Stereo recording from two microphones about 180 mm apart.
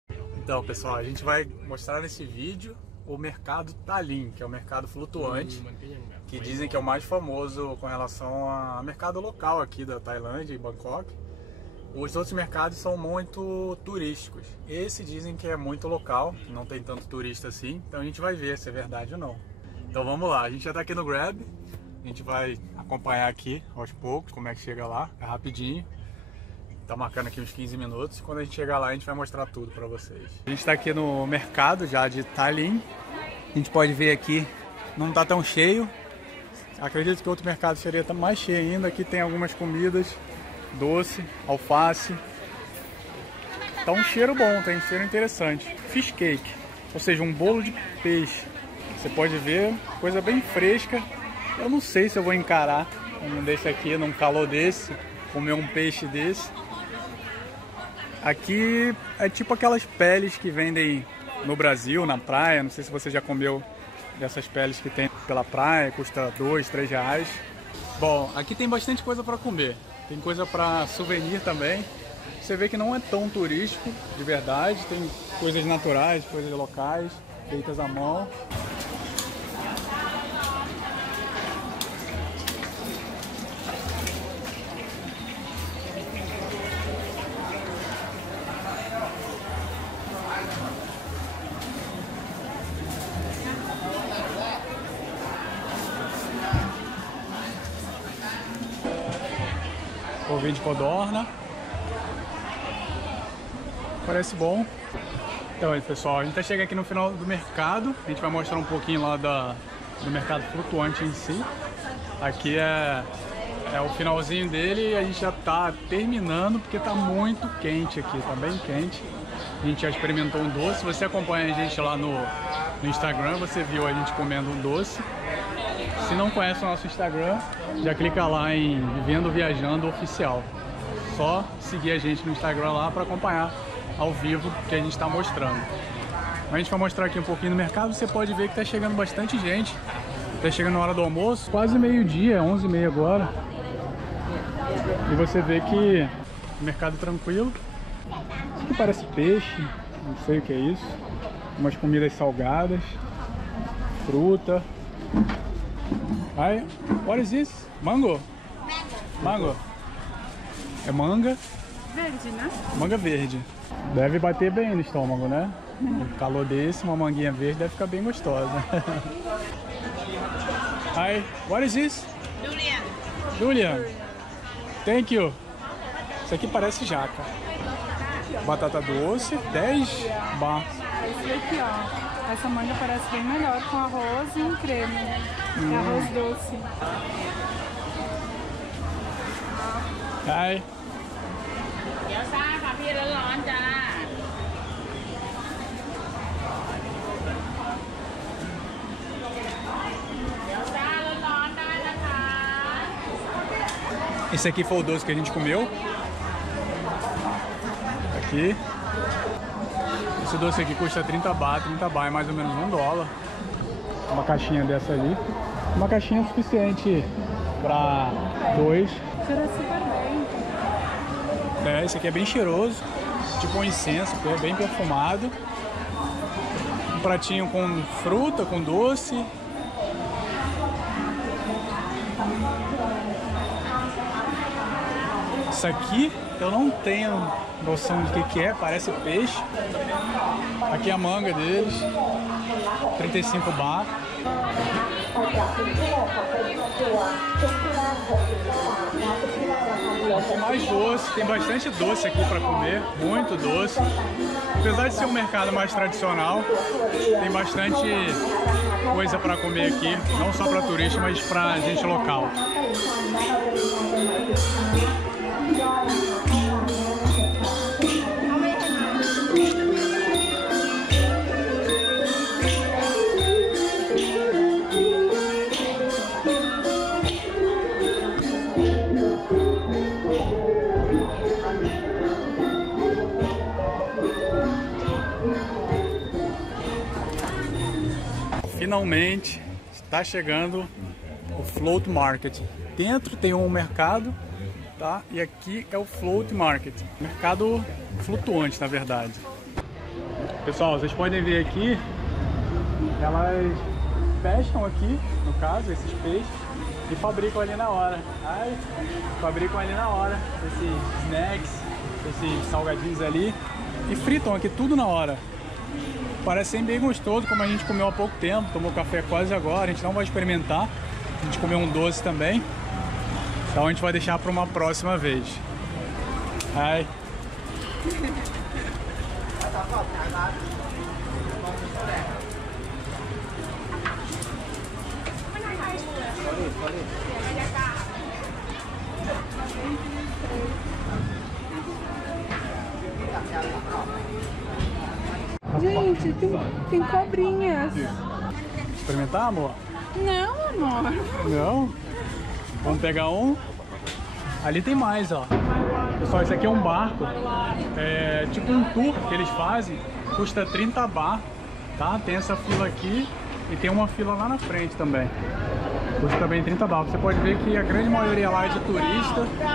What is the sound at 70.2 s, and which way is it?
A man's voice, 25° left (ahead or behind).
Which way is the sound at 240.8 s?
Centre (ahead or behind).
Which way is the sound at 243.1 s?
Centre (ahead or behind).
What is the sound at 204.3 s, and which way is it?
Speech, centre (ahead or behind).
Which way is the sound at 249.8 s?
Centre (ahead or behind).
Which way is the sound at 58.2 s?
10° left (ahead or behind).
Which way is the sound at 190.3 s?
Centre (ahead or behind).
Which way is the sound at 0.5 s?
15° left (ahead or behind).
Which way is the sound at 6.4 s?
20° left (ahead or behind).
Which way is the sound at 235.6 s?
Centre (ahead or behind).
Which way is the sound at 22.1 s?
40° left (ahead or behind).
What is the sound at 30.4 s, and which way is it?
Speech, 10° left (ahead or behind).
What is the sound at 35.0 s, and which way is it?
Speech, 25° left (ahead or behind).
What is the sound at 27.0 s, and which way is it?
Speech, 10° left (ahead or behind).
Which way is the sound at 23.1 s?
50° left (ahead or behind).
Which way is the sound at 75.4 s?
55° left (ahead or behind).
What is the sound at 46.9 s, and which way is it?
Speech, 10° left (ahead or behind).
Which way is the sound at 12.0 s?
20° left (ahead or behind).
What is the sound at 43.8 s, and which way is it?
Speech, 10° left (ahead or behind).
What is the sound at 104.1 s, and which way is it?
Speech, centre (ahead or behind).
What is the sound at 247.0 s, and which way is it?
Speech, centre (ahead or behind).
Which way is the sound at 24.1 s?
10° left (ahead or behind).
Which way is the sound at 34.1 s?
10° left (ahead or behind).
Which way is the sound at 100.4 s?
Centre (ahead or behind).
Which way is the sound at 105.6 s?
Centre (ahead or behind).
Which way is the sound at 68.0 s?
25° left (ahead or behind).